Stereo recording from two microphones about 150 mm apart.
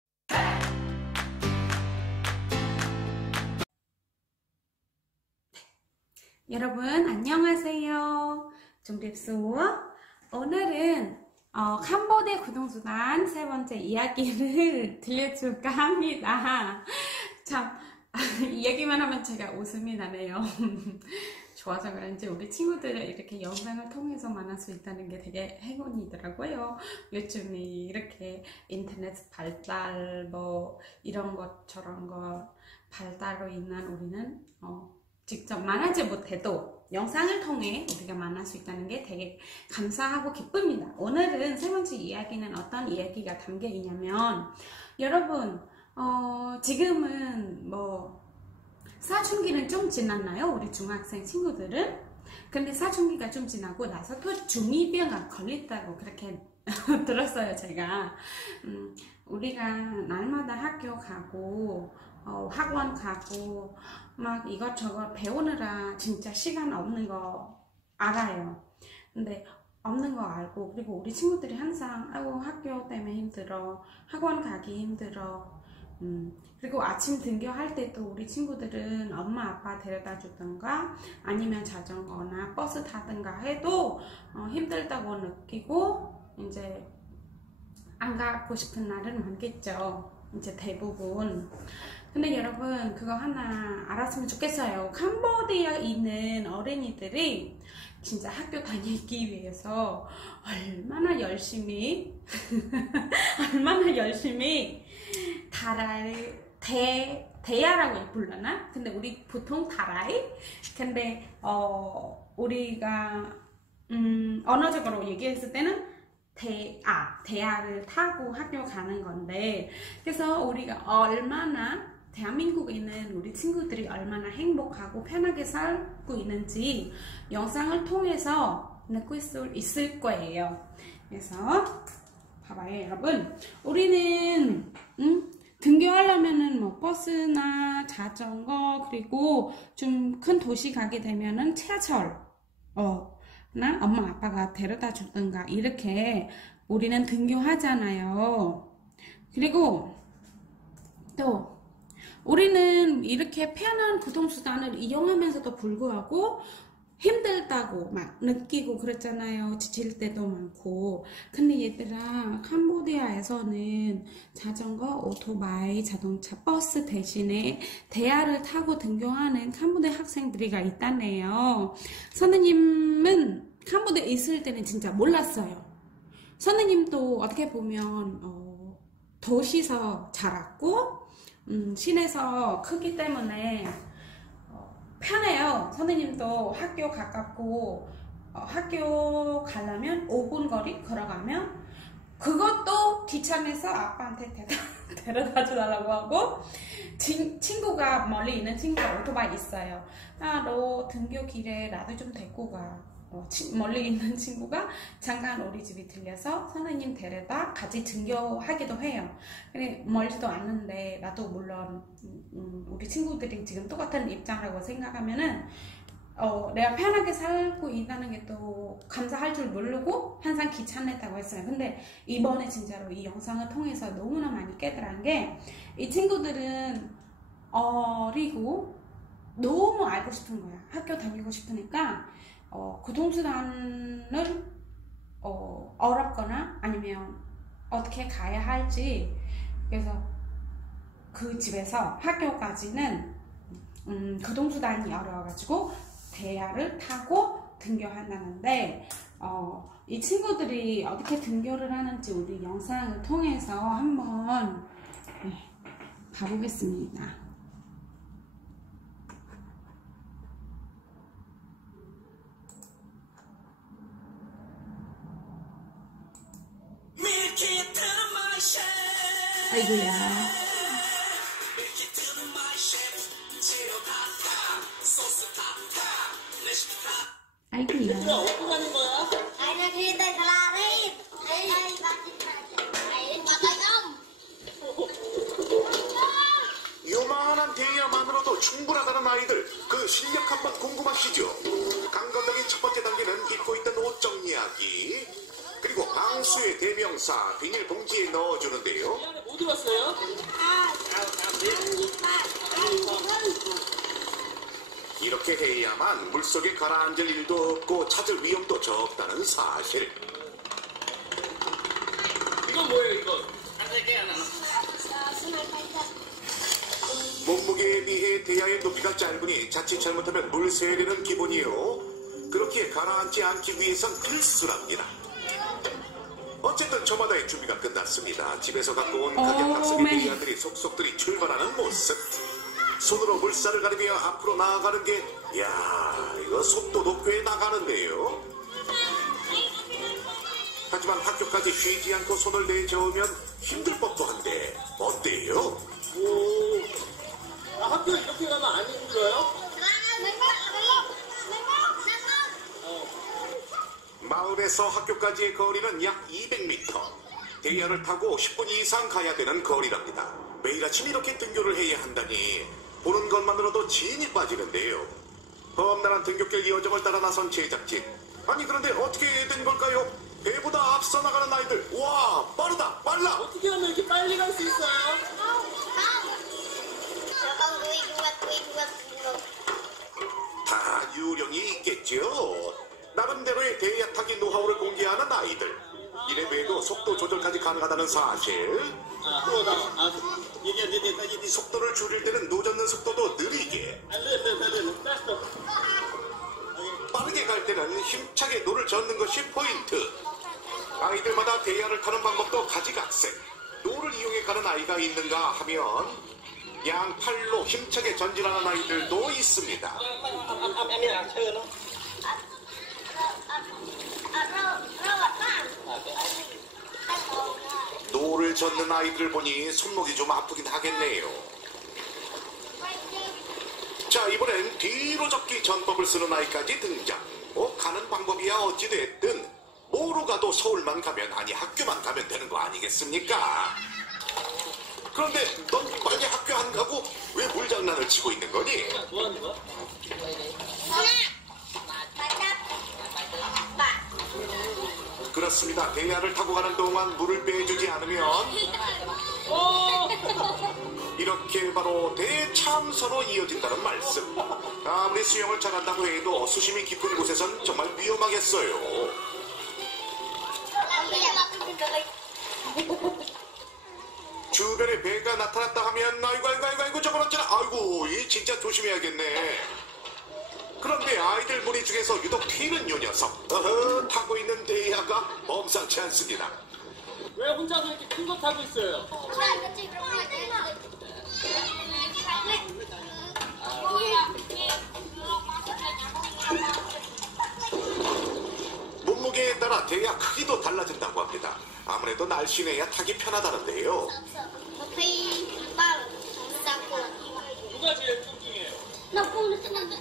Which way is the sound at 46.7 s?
10° right (ahead or behind).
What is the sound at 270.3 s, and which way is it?
Music, 20° left (ahead or behind).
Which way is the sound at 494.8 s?
10° left (ahead or behind).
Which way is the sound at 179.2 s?
75° right (ahead or behind).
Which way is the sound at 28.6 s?
5° right (ahead or behind).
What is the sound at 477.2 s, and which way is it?
A man's voice, 10° left (ahead or behind).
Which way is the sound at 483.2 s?
10° left (ahead or behind).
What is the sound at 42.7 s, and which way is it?
A woman's voice, 10° right (ahead or behind).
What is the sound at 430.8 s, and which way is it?
Speech, 10° left (ahead or behind).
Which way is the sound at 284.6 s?
25° left (ahead or behind).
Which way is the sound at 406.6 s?
10° left (ahead or behind).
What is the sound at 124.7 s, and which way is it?
A woman's voice, 10° right (ahead or behind).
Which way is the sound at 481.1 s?
10° left (ahead or behind).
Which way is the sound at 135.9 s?
55° right (ahead or behind).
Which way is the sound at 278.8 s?
20° left (ahead or behind).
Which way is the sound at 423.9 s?
10° left (ahead or behind).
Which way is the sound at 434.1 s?
10° left (ahead or behind).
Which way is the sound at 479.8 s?
10° left (ahead or behind).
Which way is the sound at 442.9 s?
10° left (ahead or behind).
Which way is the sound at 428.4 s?
10° left (ahead or behind).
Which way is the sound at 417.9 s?
10° left (ahead or behind).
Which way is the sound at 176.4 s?
75° right (ahead or behind).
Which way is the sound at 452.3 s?
10° left (ahead or behind).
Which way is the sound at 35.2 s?
5° right (ahead or behind).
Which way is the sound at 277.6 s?
20° left (ahead or behind).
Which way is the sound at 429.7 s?
10° left (ahead or behind).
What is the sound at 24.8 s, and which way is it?
A woman's voice, 5° right (ahead or behind).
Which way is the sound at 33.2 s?
Centre (ahead or behind).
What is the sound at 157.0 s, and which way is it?
A woman's voice, 85° right.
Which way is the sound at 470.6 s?
10° left (ahead or behind).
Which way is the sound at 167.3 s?
90° right.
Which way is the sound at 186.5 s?
10° right (ahead or behind).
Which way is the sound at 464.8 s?
10° left (ahead or behind).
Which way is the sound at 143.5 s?
60° right (ahead or behind).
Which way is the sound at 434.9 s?
10° left (ahead or behind).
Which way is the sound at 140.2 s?
55° right (ahead or behind).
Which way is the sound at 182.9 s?
10° right (ahead or behind).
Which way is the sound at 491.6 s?
10° left (ahead or behind).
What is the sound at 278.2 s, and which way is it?
Music, 20° left (ahead or behind).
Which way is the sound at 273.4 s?
20° left (ahead or behind).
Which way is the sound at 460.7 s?
10° left (ahead or behind).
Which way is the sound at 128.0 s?
5° right (ahead or behind).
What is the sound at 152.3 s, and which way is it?
A woman's voice, 65° right (ahead or behind).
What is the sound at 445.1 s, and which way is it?
Speech, 10° left (ahead or behind).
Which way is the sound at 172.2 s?
80° right.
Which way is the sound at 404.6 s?
10° left (ahead or behind).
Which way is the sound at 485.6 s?
10° left (ahead or behind).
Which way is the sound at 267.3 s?
20° left (ahead or behind).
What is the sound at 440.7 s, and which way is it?
Speech, 10° left (ahead or behind).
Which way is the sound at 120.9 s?
10° right (ahead or behind).